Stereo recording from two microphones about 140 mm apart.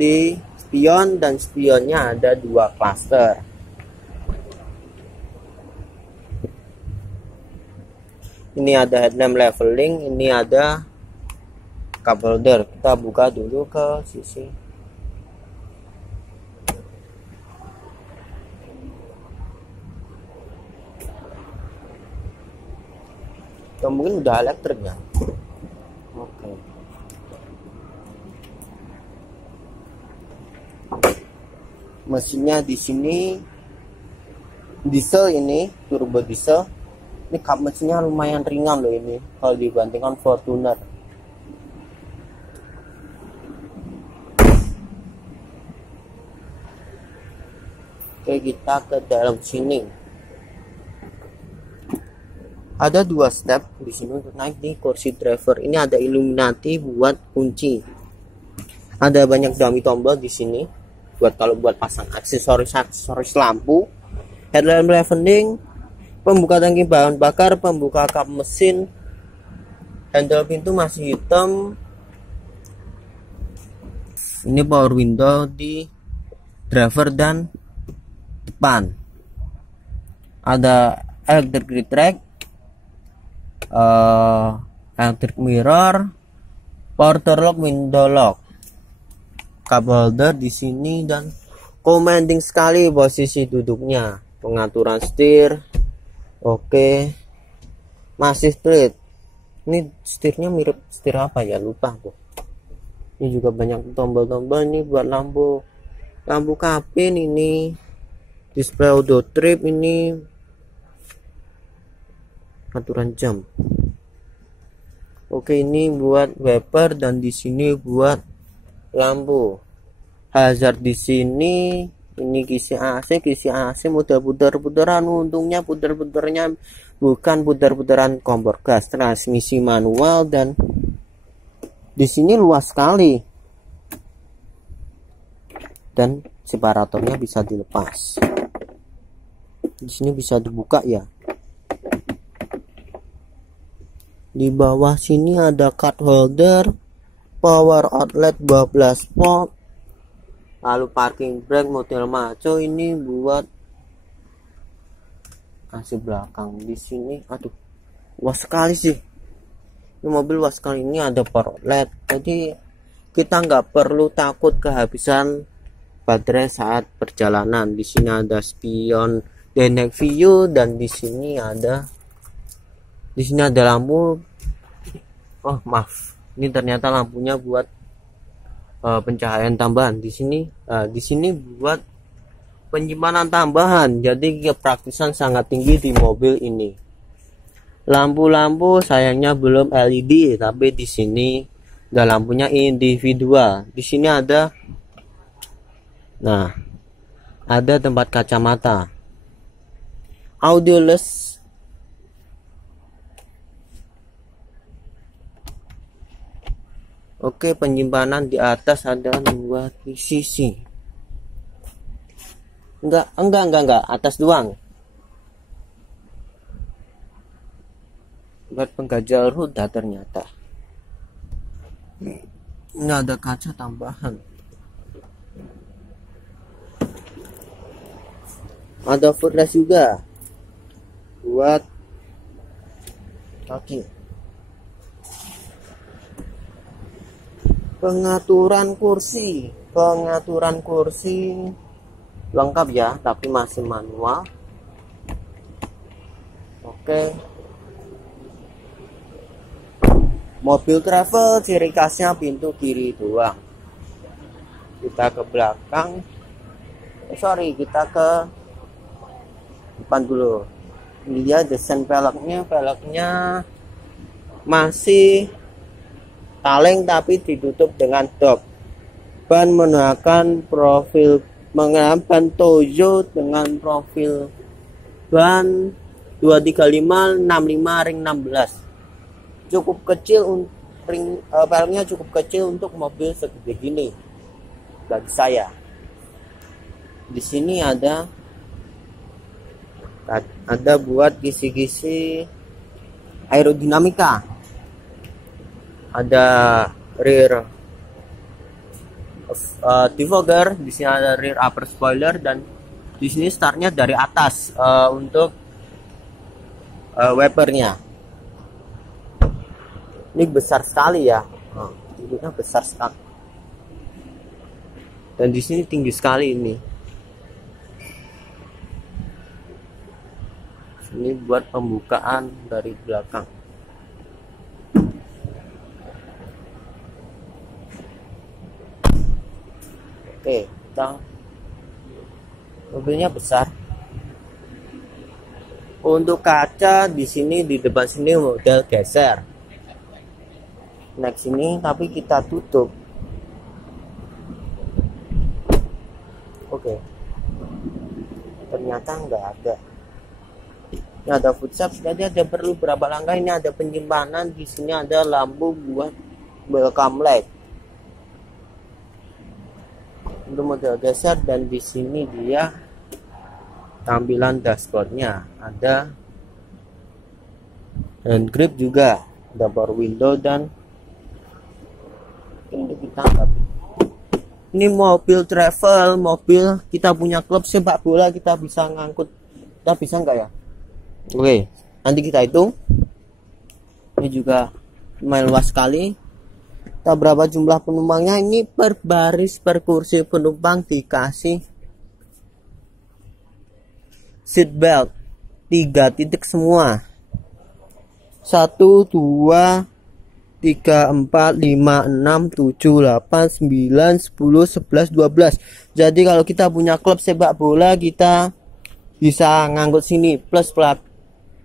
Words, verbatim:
Di spion dan spionnya ada dua klaster. Ini ada headlamp leveling, ini ada cup holder. Kita buka dulu ke sisi. Atau mungkin udah elektrik ya. Oke. Mesinnya di sini diesel, ini turbo diesel. Ini kap mesinnya lumayan ringan loh ini kalau dibandingkan Fortuner. Oke, kita ke dalam sini. Ada dua step di sini untuk naik di kursi driver. Ini ada Illuminati buat kunci. Ada banyak dummy tombol di sini buat kalau buat pasang aksesoris-aksesoris lampu. Headlamp leveling, pembuka tangki bahan bakar, pembuka kap mesin. Handle pintu masih hitam. Ini power window di driver dan depan. Ada electric grip track, uh, electric mirror, porter lock, window lock, cup holder di sini, dan commanding sekali posisi duduknya. Pengaturan setir, oke, masih straight. Ini setirnya mirip setir apa ya, lupa tuh. Ini juga banyak tombol-tombol nih buat lampu lampu kabin. Ini display auto trip, ini aturan jam. Oke, ini buat wiper dan di sini buat lampu hazard. Di sini ini kisi A C, kisi A C mudah putar-putaran. Untungnya putar-putarnya bukan putar-putaran kompor gas, transmisi manual, dan di sini luas sekali. Dan separatornya bisa dilepas. Di sini bisa dibuka ya. Di bawah sini ada card holder, power outlet dua belas volt, lalu parking brake model maco. Ini buat kasih belakang. Di sini aduh luas sekali sih. Ini mobil luas sekali. Ini ada power outlet, jadi kita nggak perlu takut kehabisan baterai saat perjalanan. Di sini ada spion dynamic view, dan di sini ada di sini ada lampu. Oh maaf, ini ternyata lampunya buat uh, pencahayaan tambahan. Di sini uh, di sini buat penyimpanan tambahan, jadi kepraktisan sangat tinggi di mobil ini. Lampu-lampu sayangnya belum L E D, tapi di sini ada lampunya individual. Di sini ada, nah, ada tempat kacamata. Audioless, oke, penyimpanan di atas ada dua sisi. Enggak, enggak, enggak, enggak, atas doang. Buat penggajal roda ternyata. Nggak ada kaca tambahan. Ada footrest juga buat kaki. Pengaturan kursi, pengaturan kursi lengkap ya, tapi masih manual. Oke. Mobil travel ciri khasnya pintu kiri doang. Kita ke belakang. Eh, sorry, kita ke depan dulu. Lihat desain velgnya, velgnya masih kaleng tapi ditutup dengan dop. Ban menggunakan profil menggunakan Toyo dengan profil ban dua tiga lima enam lima ring enam belas. Cukup kecil, ring uh, velgnya cukup kecil untuk mobil segede gini bagi saya. Di sini ada ada buat kisi-kisi aerodinamika. Ada rear uh, defogger, di sini ada rear upper spoiler, dan di sini startnya dari atas uh, untuk uh, wipernya. Ini besar sekali ya, oh, ini besar sekali. Dan di sini tinggi sekali ini. Ini buat pembukaan dari belakang. Oke, kita mobilnya besar. Untuk kaca di sini di depan sini model geser. Next sini tapi kita tutup. Oke. Ternyata nggak ada. Ini ada footstep, jadi ada perlu berapa langkah. Ini ada penyimpanan, di sini ada lampu buat welcome light untuk model geser, dan di sini dia tampilan dashboardnya ada hand grip juga, ada power window, dan ini kita ini mobil travel, mobil kita punya klub sepak bola, kita bisa ngangkut, kita bisa nggak ya? Oke, nanti kita hitung. Ini juga lumayan luas sekali. Kita berapa jumlah penumpangnya? Ini per baris per kursi penumpang dikasih seat belt tiga titik semua. Satu, dua, tiga, empat, lima, enam, tujuh, delapan, sembilan, sepuluh, sebelas, dua belas. Jadi kalau kita punya klub sepak bola, kita bisa ngangkut sini plus plat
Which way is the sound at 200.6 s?
35° right (ahead or behind).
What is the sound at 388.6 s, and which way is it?
Speech, 45° right (ahead or behind).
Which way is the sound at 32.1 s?
10° right (ahead or behind).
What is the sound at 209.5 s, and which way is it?
Speech, 60° right (ahead or behind).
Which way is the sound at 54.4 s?
30° right (ahead or behind).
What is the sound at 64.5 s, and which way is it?
A man's voice, 10° left (ahead or behind).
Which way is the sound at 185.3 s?
15° right (ahead or behind).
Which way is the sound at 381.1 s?
10° right (ahead or behind).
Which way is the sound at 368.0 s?
45° right (ahead or behind).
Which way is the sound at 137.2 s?
25° right (ahead or behind).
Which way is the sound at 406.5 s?
10° right (ahead or behind).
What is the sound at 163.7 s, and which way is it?
Speech, 25° left (ahead or behind).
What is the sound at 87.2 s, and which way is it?
Speech, 25° right (ahead or behind).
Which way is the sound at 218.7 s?
10° left (ahead or behind).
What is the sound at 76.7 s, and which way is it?
Speech, 10° right (ahead or behind).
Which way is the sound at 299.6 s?
15° right (ahead or behind).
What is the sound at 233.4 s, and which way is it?
Speech, 5° right (ahead or behind).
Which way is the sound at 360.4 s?
25° right (ahead or behind).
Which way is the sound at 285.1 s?
15° right (ahead or behind).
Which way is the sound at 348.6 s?
15° right (ahead or behind).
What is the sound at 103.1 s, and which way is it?
Speech, 20° right (ahead or behind).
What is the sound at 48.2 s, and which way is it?
Speech, 10° right (ahead or behind).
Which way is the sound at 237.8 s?
20° right (ahead or behind).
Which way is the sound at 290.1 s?
20° right (ahead or behind).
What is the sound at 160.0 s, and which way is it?
Speech, 20° right (ahead or behind).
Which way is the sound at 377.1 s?
25° right (ahead or behind).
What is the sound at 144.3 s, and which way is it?
Speech, 35° right (ahead or behind).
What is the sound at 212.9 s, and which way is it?
Speech, 45° right (ahead or behind).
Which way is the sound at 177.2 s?
30° right (ahead or behind).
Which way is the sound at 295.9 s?
10° right (ahead or behind).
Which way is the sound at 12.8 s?
20° right (ahead or behind).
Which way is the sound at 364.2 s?
20° right (ahead or behind).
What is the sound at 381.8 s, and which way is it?
Speech, 25° right (ahead or behind).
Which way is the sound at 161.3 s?
25° right (ahead or behind).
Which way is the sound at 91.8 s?
20° right (ahead or behind).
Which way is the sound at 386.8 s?
25° right (ahead or behind).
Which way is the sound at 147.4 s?
25° right (ahead or behind).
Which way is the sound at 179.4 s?
30° right (ahead or behind).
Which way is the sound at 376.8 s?
10° right (ahead or behind).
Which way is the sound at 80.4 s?
5° right (ahead or behind).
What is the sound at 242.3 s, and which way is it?
Speech, 20° right (ahead or behind).